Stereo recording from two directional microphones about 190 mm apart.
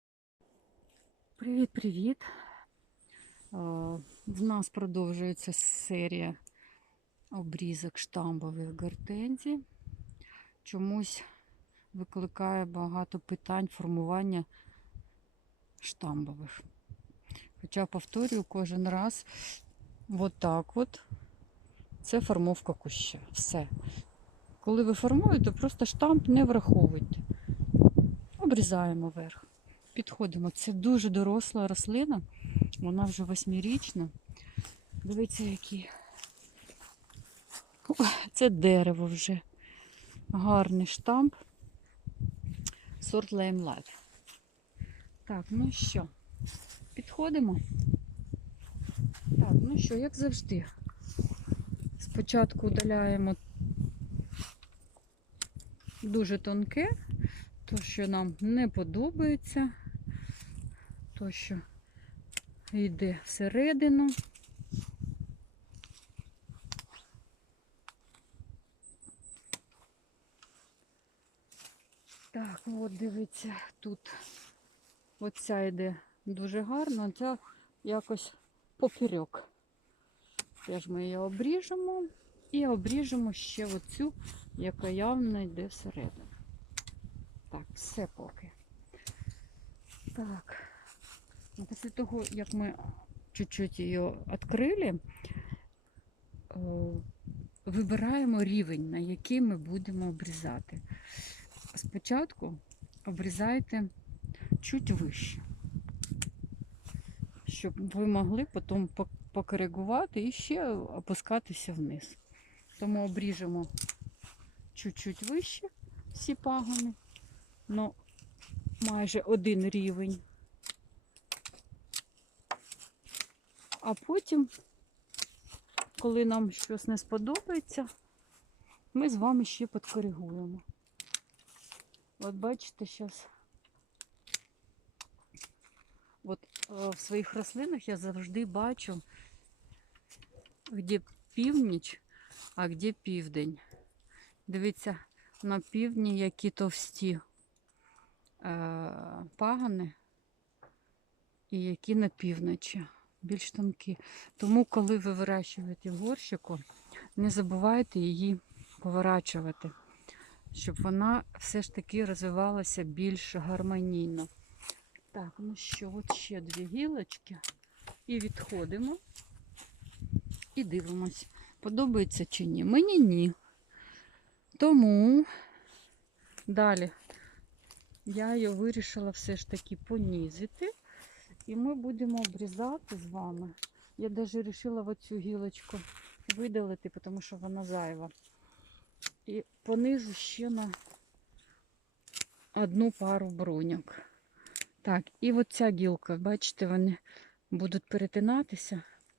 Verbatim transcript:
Привіт-привіт! В нас продовжується серія обрізок штамбових гортензій. Чомусь викликає багато питань формування штамбових. Хоча, повторюю кожен раз, от так от, це формовка куща. Все. Коли ви формуєте, просто штамп не враховуйте. Обрізаємо верх. Підходимо. Це дуже доросла рослина, вона вже восьмирічна. Дивіться, які. Це дерево вже. Гарний штамп. Сорт Lame Life. Так, ну що, підходимо. Так, ну що, як завжди. Спочатку удаляємо дуже тонке, то, що нам не подобається, то, що йде всередину. Так, от дивіться, тут оця йде дуже гарно, а ця якось поперек. Теж ми її обріжемо і обріжемо ще оцю, яка явно йде всередину. Так, все поки. Так, після того, як ми чуть-чуть її відкрили, вибираємо рівень, на який ми будемо обрізати. Спочатку обрізайте чуть вище, щоб ви могли потім покоригувати і ще опускатися вниз. Тому обріжемо чуть-чуть вище всі пагони. Ну, майже один рівень. А потім, коли нам щось не сподобається, ми з вами ще підкоригуємо. От бачите, зараз от в своїх рослинах я завжди бачу, де північ, а де південь. Дивіться, на півдні які товсті пагони і які на півночі, більш тонкі. Тому, коли ви вирощуєте в горщику, не забувайте її поворачувати, щоб вона все ж таки розвивалася більш гармонійно. Так, ну що, от ще дві гілочки. І відходимо. І дивимось, подобається чи ні. Мені ні. Тому далі я її вирішила все ж таки понизити. І ми будемо обрізати з вами. Я навіть вирішила оцю гілочку видалити, тому що вона зайва. І понизу ще на одну пару бруньок. Так, і оця гілка, бачите, вони будуть перетинатися.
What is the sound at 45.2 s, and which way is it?
Speech, 50° right (ahead or behind).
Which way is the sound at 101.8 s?
55° left (ahead or behind).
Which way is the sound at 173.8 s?
50° right (ahead or behind).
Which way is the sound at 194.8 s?
60° right (ahead or behind).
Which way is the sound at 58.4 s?
55° left (ahead or behind).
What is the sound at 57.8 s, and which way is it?
Speech, 55° left (ahead or behind).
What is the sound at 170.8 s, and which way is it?
Speech, 40° right (ahead or behind).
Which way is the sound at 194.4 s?
65° right (ahead or behind).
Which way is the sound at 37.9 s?
30° right (ahead or behind).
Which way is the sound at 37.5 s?
10° right (ahead or behind).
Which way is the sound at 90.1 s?
55° left (ahead or behind).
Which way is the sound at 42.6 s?
40° right (ahead or behind).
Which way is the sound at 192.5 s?
65° right (ahead or behind).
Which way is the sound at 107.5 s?
40° left (ahead or behind).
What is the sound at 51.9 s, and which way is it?
Speech, 60° left (ahead or behind).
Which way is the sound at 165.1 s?
40° right (ahead or behind).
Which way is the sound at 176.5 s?
70° right (ahead or behind).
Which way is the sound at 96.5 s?
55° left (ahead or behind).